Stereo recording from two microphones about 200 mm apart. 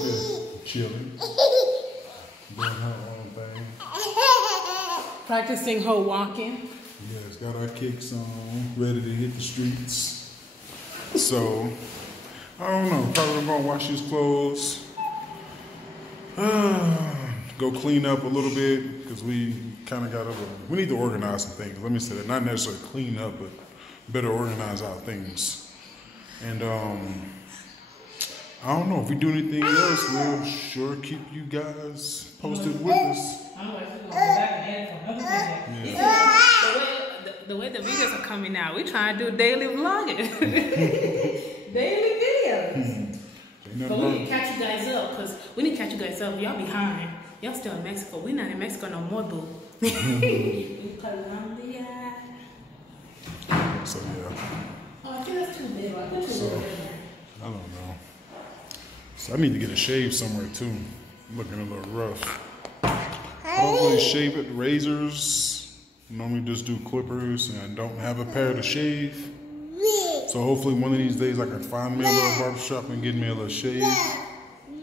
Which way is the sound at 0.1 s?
Centre (ahead or behind).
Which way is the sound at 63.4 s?
15° right (ahead or behind).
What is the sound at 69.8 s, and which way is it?
Babbling, 20° right (ahead or behind).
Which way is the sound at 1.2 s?
Centre (ahead or behind).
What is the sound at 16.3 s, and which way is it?
Music, 5° right (ahead or behind).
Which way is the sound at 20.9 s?
Centre (ahead or behind).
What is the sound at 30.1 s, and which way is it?
Speech, 15° right (ahead or behind).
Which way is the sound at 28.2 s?
Centre (ahead or behind).